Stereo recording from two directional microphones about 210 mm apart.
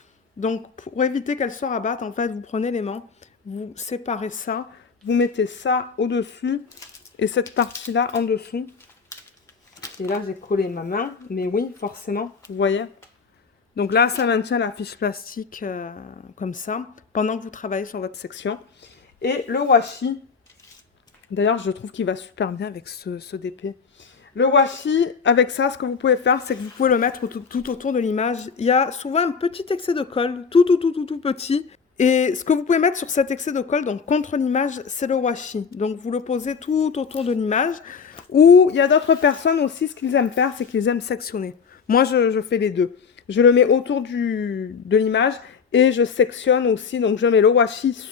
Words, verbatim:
Donc pour éviter qu'elle se rabatte, en fait, vous prenez l'aimant, vous séparez ça, vous mettez ça au-dessus et cette partie-là en dessous. Et là, j'ai collé ma main, mais oui, forcément, vous voyez. Donc là, ça maintient la fiche plastique euh, comme ça, pendant que vous travaillez sur votre section. Et le washi, d'ailleurs, je trouve qu'il va super bien avec ce, ce D P. Le washi, avec ça, ce que vous pouvez faire, c'est que vous pouvez le mettre tout, tout autour de l'image. Il y a souvent un petit excès de colle, tout, tout, tout, tout, tout petit. Et ce que vous pouvez mettre sur cet excès de colle, donc contre l'image, c'est le washi. Donc vous le posez tout autour de l'image. Ou il y a d'autres personnes aussi, ce qu'ils aiment faire, c'est qu'ils aiment sectionner. Moi, je, je fais les deux. Je le mets autour du, de l'image et je sectionne aussi. Donc je mets le washi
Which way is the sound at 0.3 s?
35° left (ahead or behind).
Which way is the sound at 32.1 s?
35° left (ahead or behind).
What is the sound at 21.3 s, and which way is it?
Speech, 60° left (ahead or behind).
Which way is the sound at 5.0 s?
60° left (ahead or behind).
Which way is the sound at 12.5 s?
60° left (ahead or behind).